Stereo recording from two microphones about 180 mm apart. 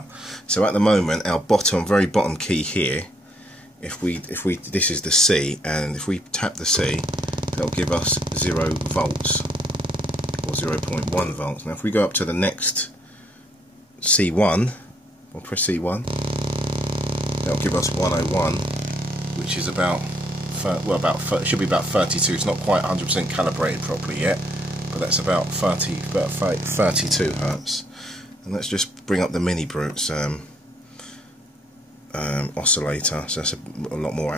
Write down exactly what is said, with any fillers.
So at the moment, our bottom, very bottom key here, if we, if we, this is the C, and if we tap the C, that'll give us zero volts, or zero point one volts. Now if we go up to the next C one, we'll press C one, that'll give us one oh one, which is about, well, about, it should be about thirty-two. It's not quite one hundred percent calibrated properly yet, but that's about thirty, about thirty-two hertz. And let's just bring up the Mini Brutes um, um, oscillator, so that's a, a lot more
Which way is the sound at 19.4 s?
5° right (ahead or behind).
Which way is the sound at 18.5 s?
25° right (ahead or behind).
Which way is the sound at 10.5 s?
10° left (ahead or behind).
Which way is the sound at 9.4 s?
25° right (ahead or behind).